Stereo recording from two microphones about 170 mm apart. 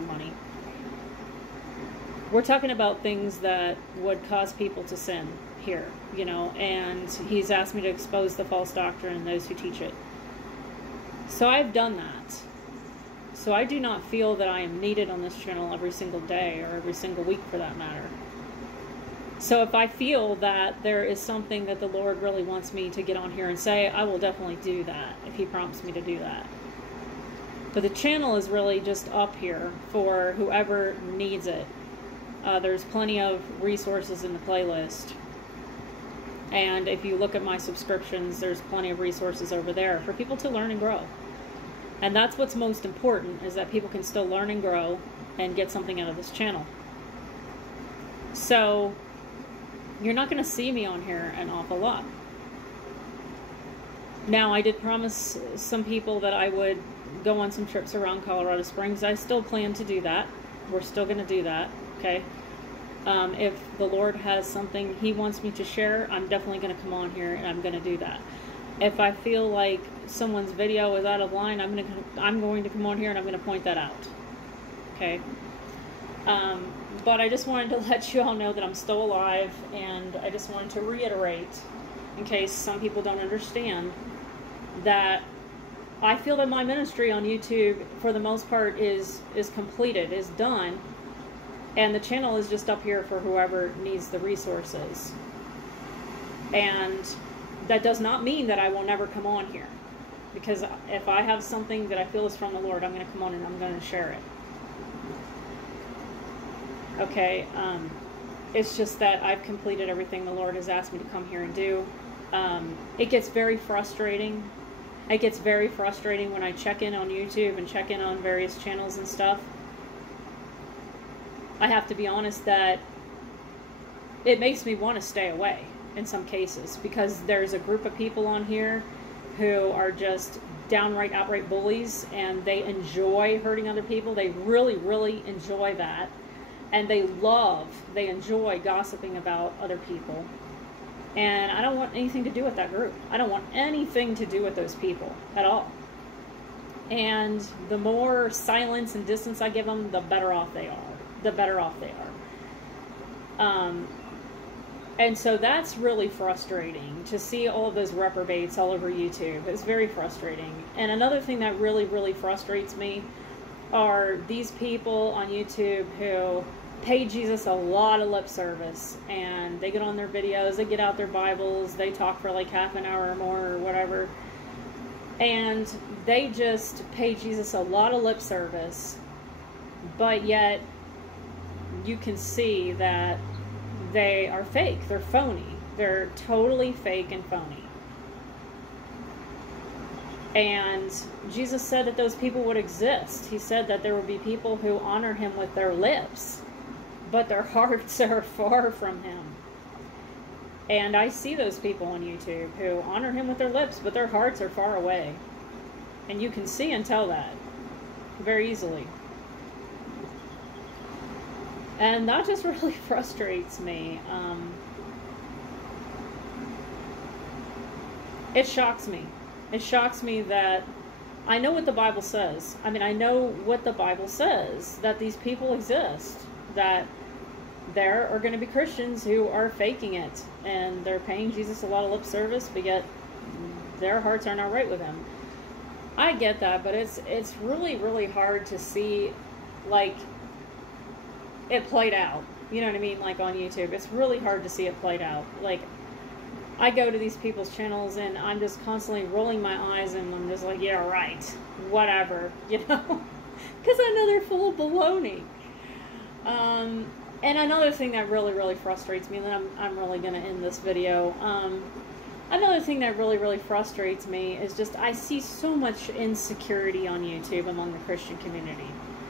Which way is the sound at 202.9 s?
45° left (ahead or behind).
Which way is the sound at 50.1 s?
45° left (ahead or behind).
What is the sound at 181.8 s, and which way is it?
A woman's voice, 40° left (ahead or behind).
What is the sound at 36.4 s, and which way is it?
Speech, 45° left (ahead or behind).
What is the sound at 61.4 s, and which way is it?
Speech, 50° left (ahead or behind).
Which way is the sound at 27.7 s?
45° left (ahead or behind).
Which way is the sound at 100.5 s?
45° left (ahead or behind).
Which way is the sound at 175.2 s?
40° left (ahead or behind).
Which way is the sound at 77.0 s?
50° left (ahead or behind).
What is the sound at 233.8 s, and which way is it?
Speech, 45° left (ahead or behind).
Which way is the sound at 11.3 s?
45° left (ahead or behind).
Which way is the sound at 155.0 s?
40° left (ahead or behind).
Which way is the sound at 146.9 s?
45° left (ahead or behind).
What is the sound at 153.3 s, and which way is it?
Speech, 45° left (ahead or behind).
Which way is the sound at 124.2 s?
40° left (ahead or behind).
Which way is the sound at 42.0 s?
45° left (ahead or behind).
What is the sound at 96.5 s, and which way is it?
A woman's voice, 45° left (ahead or behind).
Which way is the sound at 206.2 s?
40° left (ahead or behind).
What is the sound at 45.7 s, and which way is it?
Speech, 45° left (ahead or behind).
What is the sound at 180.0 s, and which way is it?
A woman's voice, 45° left (ahead or behind).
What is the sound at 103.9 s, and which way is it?
A woman's voice, 50° left (ahead or behind).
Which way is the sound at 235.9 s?
45° left (ahead or behind).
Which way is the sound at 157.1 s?
40° left (ahead or behind).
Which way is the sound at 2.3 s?
45° left (ahead or behind).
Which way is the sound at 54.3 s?
40° left (ahead or behind).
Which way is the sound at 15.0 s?
45° left (ahead or behind).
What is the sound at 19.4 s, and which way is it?
Speech, 45° left (ahead or behind).